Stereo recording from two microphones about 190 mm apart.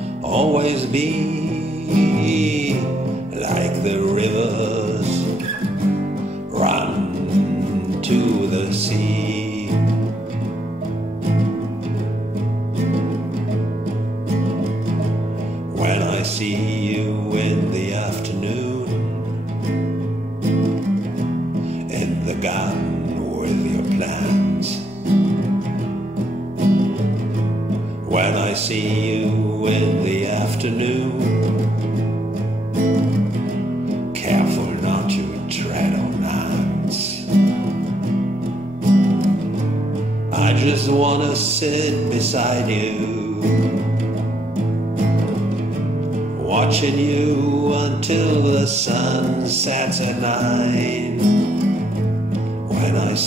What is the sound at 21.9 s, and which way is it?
Music, 35° right (ahead or behind).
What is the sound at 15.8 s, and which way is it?
Music, 35° right (ahead or behind).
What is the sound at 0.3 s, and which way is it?
Music, 35° right (ahead or behind).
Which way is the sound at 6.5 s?
35° right (ahead or behind).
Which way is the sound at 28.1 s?
35° right (ahead or behind).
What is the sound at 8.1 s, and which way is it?
Music, 35° right (ahead or behind).